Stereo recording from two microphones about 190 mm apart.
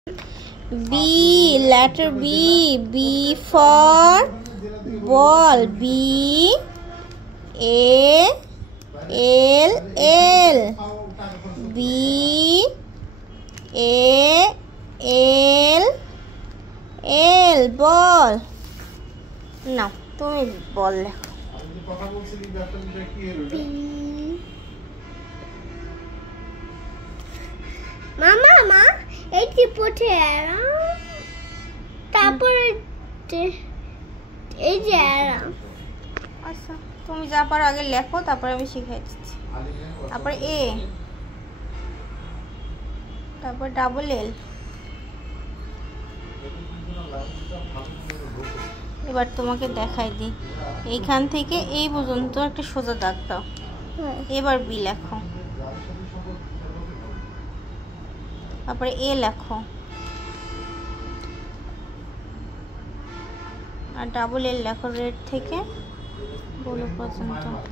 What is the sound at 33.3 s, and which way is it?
A child's voice, 35° right (ahead or behind).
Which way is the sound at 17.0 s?
20° right (ahead or behind).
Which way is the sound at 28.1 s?
40° right (ahead or behind).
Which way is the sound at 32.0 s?
30° right (ahead or behind).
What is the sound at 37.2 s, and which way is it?
A woman's voice, 5° left (ahead or behind).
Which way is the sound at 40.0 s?
5° left (ahead or behind).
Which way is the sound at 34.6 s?
35° right (ahead or behind).